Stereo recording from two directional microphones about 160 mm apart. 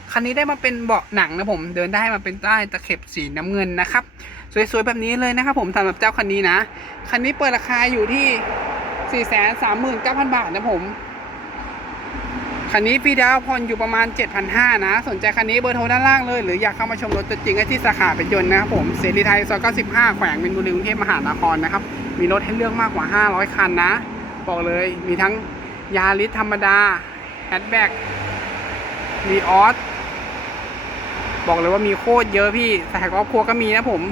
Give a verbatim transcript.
คันนี้ได้มาเป็นเบาะหนังนะผมเดินได้มาเป็นใต้ตะเข็บสีน้ำเงินนะครับสวยๆแบบนี้เลยนะครับผมสำหรับเจ้าคันนี้นะคันนี้เปิดราคาอยู่ที่ สี่แสนสามหมื่นเก้าพัน บาทนะผมคันนี้ฟรีดาวน์ผ่อนอยู่ประมาณ เจ็ดพันห้าร้อย นะสนใจคันนี้เบอร์โทรด้านล่างเลยหรืออยากเข้ามาชมรถตัวจริงที่สาขาเป็นยนต์นะครับผมเสรีไทยซอยเก้าสิบห้าแขวงมินบุรีกรุงเทพมหานครนะครับมีรถให้เลือกมากกว่าห้าร้อยคันนะบอกเลยมีทั้งยาริสธรรมดาแฮชแบ็กวีออสบอกเลยว่ามีโคตรเยอะพี่แต่ครอบครัวก็มีนะผม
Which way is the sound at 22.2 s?
15° left (ahead or behind).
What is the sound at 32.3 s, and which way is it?
Speech, 20° left (ahead or behind).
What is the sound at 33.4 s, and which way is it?
Speech, 20° left (ahead or behind).